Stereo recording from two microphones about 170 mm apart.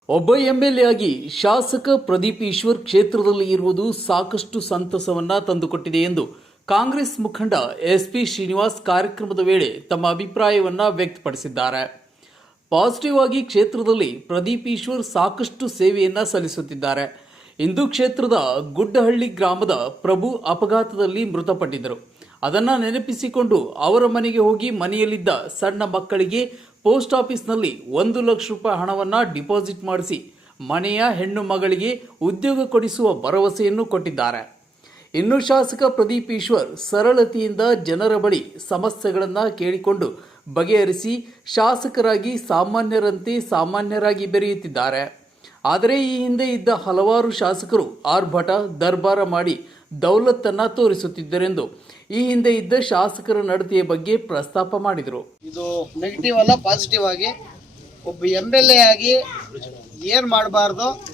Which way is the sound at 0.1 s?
Centre (ahead or behind).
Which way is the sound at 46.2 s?
Centre (ahead or behind).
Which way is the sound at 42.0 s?
Centre (ahead or behind).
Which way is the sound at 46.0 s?
25° left (ahead or behind).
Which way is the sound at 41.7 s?
25° left (ahead or behind).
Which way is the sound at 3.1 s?
Centre (ahead or behind).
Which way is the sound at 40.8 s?
Centre (ahead or behind).